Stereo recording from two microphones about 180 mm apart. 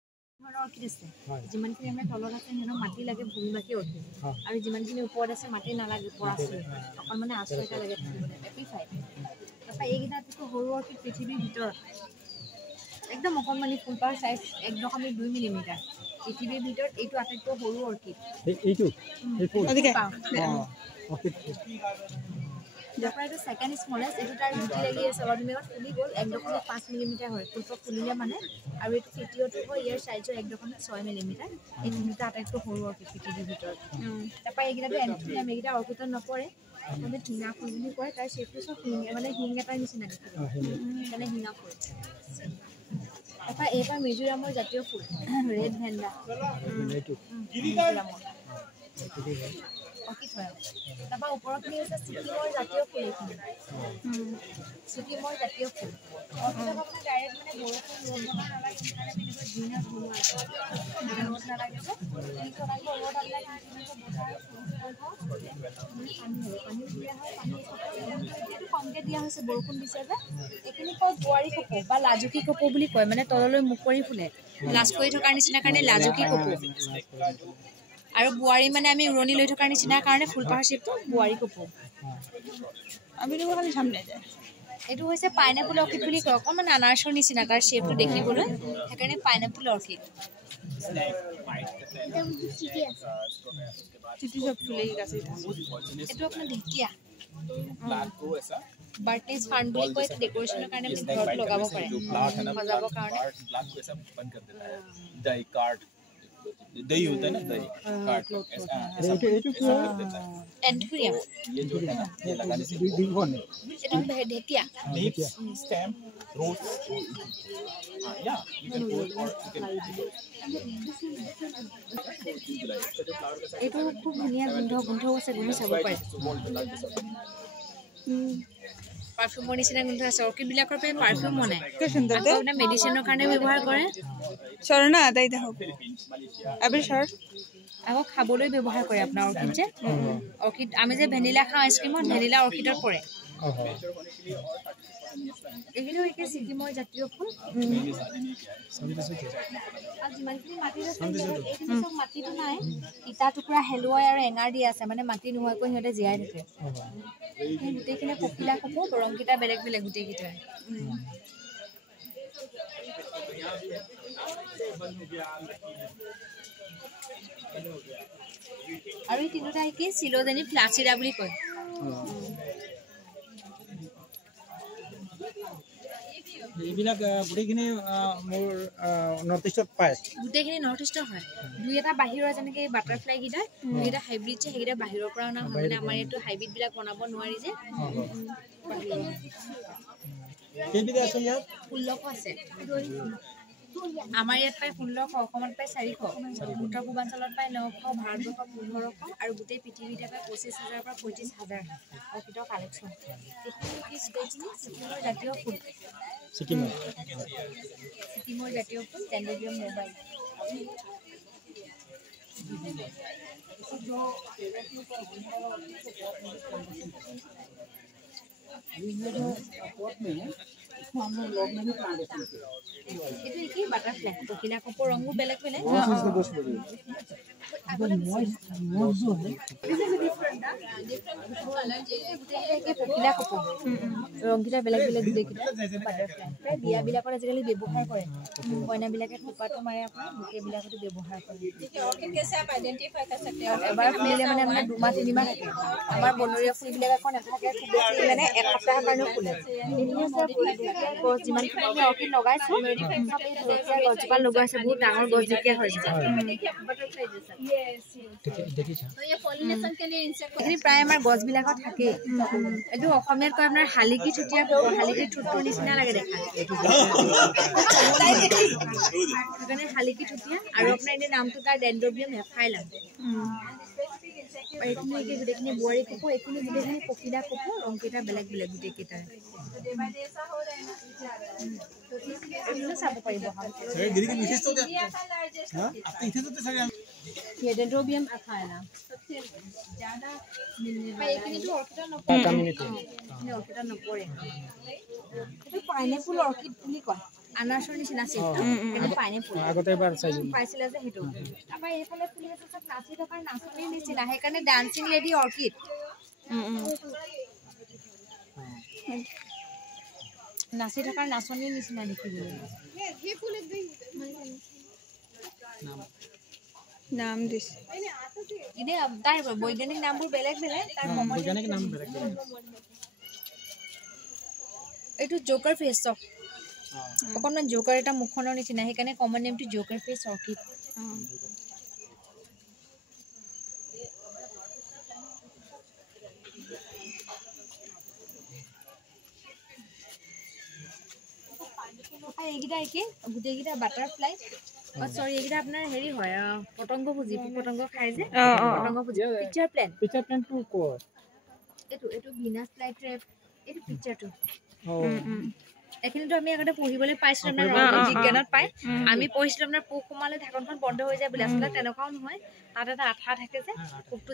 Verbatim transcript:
orchid আছে যিমানখিনি আমাৰ তলত আছে সিহঁতক মাটি লাগে ভূমিবাসী অৰ্কিড আৰু যিমানখিনি ওপৰত আছে মাটি নালাগে পৰাছে অকল মানে আশ্ৰয় এটা লাগে থাকিবলৈ এপি ফাইভ তাৰপৰা এইকেইটাটো সৰু অৰ্কিড পৃথিৱীৰ ভিতৰত একদম অকণমানি ফুলপাৰ চাইজ এক দশমিক দুই মিলিমিটাৰ পৃথিৱীৰ ভিতৰত এইটো আটাইতকৈ সৰু অৰ্কিড এইটো তাৰপৰা এইটো ছেকেণ্ড স্মলেষ্ট এইটো তাৰ গুটি লাগি আছে অলপ দিনত ফুলি গ'ল এক দশমিক পাঁচ মিলিমিটাৰ হয় ফুলপাহ ফুলিলে মানে আৰু এইটো তৃতীয়টো হয় ইয়াৰ চাইজো এক দশমিক ছয় মিলিমিটাৰ এই তিনিটা আটাইতকৈ সৰু অৰ্কিড পৃথিৱীৰ ভিতৰত তাৰপৰা এইকেইটাটো এন্থিলিয়াম এইকেইটা অৰ্কিডত নপৰে মানে ধুনীয়া ফুল বুলি কয় তাৰ শ্বেপটো চব মানে শিং এটাৰ নিচিনা দেখিব সেইকাৰণে শিঙা ফুল তাৰপৰা এইবাৰ মিজোৰামৰ জাতীয় ফুল ৰেড ভেণ্ডা অৰ্কিড হয় তাৰপৰা ওপৰখিনি হৈছে ছিকিমৰ জাতীয় ফুল এইখিনি ছিকিমৰ জাতীয় ফুল অৰ্কিডক আপোনাৰ ডাইৰেক্ট মানে বৰষুণ ৰ'দ বগা নালাগে সেইকাৰণে তেনেকৈ গ্ৰীণ হাউচ বনোৱা আছে ৰ'দ নালাগে যে তিনি শতাংশ ৰ'দ আপোনাৰ পানী হ'ব পানী দিয়া হয় পানী এতিয়াতো কমকৈ দিয়া হৈছে বৰষুণ দিছে যে এইখিনি কয় বোৱাৰী কপৌ বা লাজুকী কপৌ বুলি কয় মানে তললৈ মুখ কৰি ফুলে লাজ কৰি থকাৰ নিচিনা কাৰণে লাজুকী কপৌ আৰু বোৱাৰী মানে আমি উৰণি লৈ থকাৰ নিচিনা কাৰণে ফুলপাহৰ শ্বেপটো বোৱাৰী কপৌ আমি দেখোন খালি সামনে যায় এইটো হৈছে পাইনাপল অৰ্কিড বুলি কয় অকণমান আনাৰসৰ নিচিনা তাৰ শ্বেপটো দেখিবলৈ সেইকাৰণে পাইনাপল অৰ্কিড এইটো আপোনাৰ ঢেকীয়া বাৰ্টনেছ ফাৰ্ণ বুলি কয় ডেকৰেশ্যনৰ কাৰণে আমি ঘৰত লগাব পাৰে সজাবৰ কাৰণে दही होता है ना दही काट ऐसा ऐसा कर देता है एंथुरियम ये जो है ना ये लगाने से बिग वन है এটা ঢেকিয়া लीव्स स्टेम रूट्स या यू कैन गो और यू कैन এইটো খুব ধুনীয়া গন্ধ গন্ধ আছে গুণ চাব পাৰে পাৰফিউমৰ নিচিনা গন্ধ আছে অৰ্কিড বিলাকৰ পৰা পাৰফিউম বনায় কি সুন্দৰ দে এটা মেডিচিনৰ কাৰণে ব্যৱহাৰ কৰে সৰ না আদাই দে হ'ব আবে সৰ আকৌ খাবলৈ ব্যৱহাৰ কৰে আপোনাৰ অৰ্কিড যে অৰ্কিড আমি যে ভেনিলা খাওঁ আইচক্ৰীমত ভেনিলা অৰ্কিডৰ পৰে এইটো একে ছিকিমৰ জাতীয় ফুল আৰু যিমানখিনি মাটিত আছে এইখিনি চব মাটিটো নাই ইটা টুকুৰা হেলুৱাই আৰু এঙাৰ দি আছে মানে মাটি নোহোৱাকৈ সিহঁতে জীয়াই থাকে গোটেইখিনি পখিলা কপৌ ৰংকেইটা বেলেগ বেলেগ গোটেইকেইটা আৰু এই তিনিটা কি চিলোডেনি প্লাচিডা বুলি কয় এইবিলাক গোটেইখিনি মোৰ নৰ্থ ইষ্টত পায় গোটেইখিনি নৰ্থ ইষ্টৰ হয় দুই এটা বাহিৰৰ যেনেকৈ বাটাৰফ্লাই গিটা দুই এটা হাইব্ৰিড যে সেইকেইটা বাহিৰৰ পৰা অনা হয় মানে আমাৰ এইটো হাইব্ৰিড বিলাক বনাব নোৱাৰি যে কেইবিধ আছে ইয়াত ষোল্লশ আছে আমাৰ ইয়াত পাই ষোল্লশ অসমত পাই চাৰিশ উত্তৰ পূৰ্বাঞ্চলত পাই নশ ভাৰতবৰ্ষত পোন্ধৰশ আৰু গোটেই পৃথিৱীতে পাই পঁচিছ হাজাৰৰ পৰা পঁয়ত্ৰিছ হাজাৰ অৰ্কিডৰ কালেকশ্যন ছিকিমৰ জাতীয় ফুল ছিকিমৰ ছিকিমৰ জাতীয় ফুল টেণ্ডেডিয়াম mobile itu iki butterfly kokila kopor rong belek belek kokila kopor rongita belek belek gudai kita butterfly প্ৰায় বিয়া বিলাকৰ আজিকালি ব্যৱহাৰ কৰে কইনা বিলাকে থপাটো মাৰে আপুনি বুকে বিলাকটো ব্যৱহাৰ কৰে অৰ্কিড কেসে আপ আইডেন্টিফাই कर सकते हैं এবাৰ ফুলিলে মানে আমাৰ দুমাহ তিনিমাহ থাকে আমাৰ বনৰীয়া ফুল বিলাক এখন নাথাকে খুব বেছি মানে এক সপ্তাহ কাৰণে ফুলে এনিয়া সব ফুল গছ যিমান আমি অৰ্কিড লগাইছো সব এই গছপাল লগাইছে বহুত ডাঙৰ গছ যেতিয়া হৈছে বাটাৰফ্লাই জেসা यस দেখিছা তো এই পলিনেশন के लिए ইনসেক্ট এই প্ৰায় আমাৰ গছ বিলাকত থাকে এটো অসমীয়াত কয় আপোনাৰ হালিকি ছুটিয়া হালিকি ঠুটটো নিচিনা লাগে দেখা এখানে হালিকি ছুটিয়া আৰু আপোনাৰ এই নামটো তাৰ ডেন্ড্ৰবিয়াম হেফাইলাম এইখিনি কি দেখনি বুৱাৰী কপো এইখিনি দেখনি পকিলা কপো ৰংকেটা বেলেগ বেলেগ গুটে কেটা तो इसमें सब परिबो हम ए गिरी के विशेष तो हां आप इथे तो सर ये डेंड्रोबियम अखायला सबसे ज्यादा मिलने एकनी तो ऑर्किड न कम्युनिटी ने ऑर्किड न पड़े तो पाइनएप्पल ऑर्किड বুলি কয় আনাৰসৰ নিচিনা আছে এটা পাইনএপল আগতে এবাৰ চাইছো পাইছিলা যে হেটো আপা এইফালে ফুলি আছে সব নাচি থকা নাচনি নিচিনা হে কাৰণে ডান্সিং লেডি অৰ্কিড নাচি থকা নাচনি নিচিনা দেখিবলৈ হে ফুল নাম নাম দিছ ইনে তাৰ বৈজ্ঞানিক নামবোৰ বেলেগ বেলেগ তাৰ বৈজ্ঞানিক নাম বেলেগ বেলেগ এটো জোকাৰ ফেস চক অকনমান জোকাৰ এটা মুখনৰ নিচিনা হে কাৰণে কমন নেমটো জোকাৰ ফেস অৰ্কিড এইগিটা কি গুটেগিটা বাটারফ্লাই ও সরি এইগিটা আপনার হেৰি হয় পতংগ ফুজি পতংগ খাই যে পতংগ Fuji picture plan picture plan two কো এটো এটো ভিনাস ফ্লাই ট্র্যাপ এটো পিকচার টু ও এখানে তো আমি আগতে পঢ়িবলৈ পাইছিলাম না বিজ্ঞানত পাই আমি পঢ়িছিলাম না পোক কমালে ঢাকনখন বন্ধ হৈ যায় বুলি আসলে তেনেকাও নহয় তাতে এটা আঠা থাকে যে পোকটো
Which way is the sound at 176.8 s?
35° left (ahead or behind).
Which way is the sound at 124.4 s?
70° right (ahead or behind).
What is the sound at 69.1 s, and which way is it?
Speech, 15° left (ahead or behind).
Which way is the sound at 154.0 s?
40° right (ahead or behind).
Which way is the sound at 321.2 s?
20° left (ahead or behind).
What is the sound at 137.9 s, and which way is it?
A woman's voice, 75° right (ahead or behind).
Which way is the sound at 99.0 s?
60° right (ahead or behind).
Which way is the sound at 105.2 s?
65° right (ahead or behind).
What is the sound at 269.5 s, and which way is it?
Speech, 90° right.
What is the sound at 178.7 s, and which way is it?
Speech, 55° left (ahead or behind).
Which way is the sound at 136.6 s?
15° left (ahead or behind).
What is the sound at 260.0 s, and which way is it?
A woman's voice, 75° right (ahead or behind).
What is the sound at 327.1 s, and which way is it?
Speech, 55° right (ahead or behind).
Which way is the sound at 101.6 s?
30° right (ahead or behind).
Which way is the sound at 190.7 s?
40° left (ahead or behind).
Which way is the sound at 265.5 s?
75° right (ahead or behind).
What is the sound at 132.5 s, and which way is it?
Speech, 90° right.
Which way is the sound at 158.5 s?
70° right (ahead or behind).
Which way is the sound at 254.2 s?
70° right (ahead or behind).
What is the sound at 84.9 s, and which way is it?
A woman's voice, 90° right.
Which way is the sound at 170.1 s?
90° right.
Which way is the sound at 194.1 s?
75° right (ahead or behind).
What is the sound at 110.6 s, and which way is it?
Speech, 50° right (ahead or behind).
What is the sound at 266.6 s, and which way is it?
Speech, 45° left (ahead or behind).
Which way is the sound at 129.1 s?
60° right (ahead or behind).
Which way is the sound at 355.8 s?
90° right.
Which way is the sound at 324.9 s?
55° right (ahead or behind).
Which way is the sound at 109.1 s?
50° left (ahead or behind).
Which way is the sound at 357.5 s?
5° right (ahead or behind).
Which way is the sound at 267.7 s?
40° right (ahead or behind).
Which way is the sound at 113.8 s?
55° right (ahead or behind).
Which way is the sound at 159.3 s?
80° right.